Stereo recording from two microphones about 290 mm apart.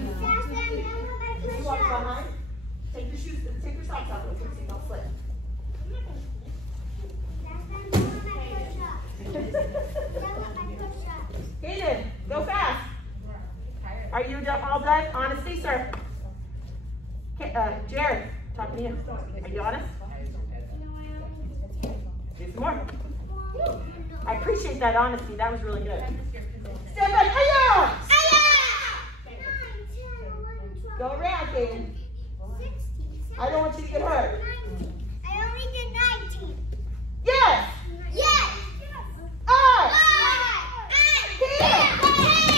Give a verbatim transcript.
You walk behind. Take your shoes, take your socks off so you don't slip. Hayden, go fast. Are you all done? Honestly, sir. Okay, uh, Jared, talk to you. Are you honest? Do some more. I appreciate that honesty. That was really good. Step up. Hiya! Go around, Hayden. I don't want you to get hurt. I only did nineteen. Yes! Yes!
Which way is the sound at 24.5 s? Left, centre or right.
Centre.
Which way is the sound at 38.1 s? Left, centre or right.
Centre.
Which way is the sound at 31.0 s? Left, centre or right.
Centre.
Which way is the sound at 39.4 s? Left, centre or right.
Centre.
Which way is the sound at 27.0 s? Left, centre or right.
Centre.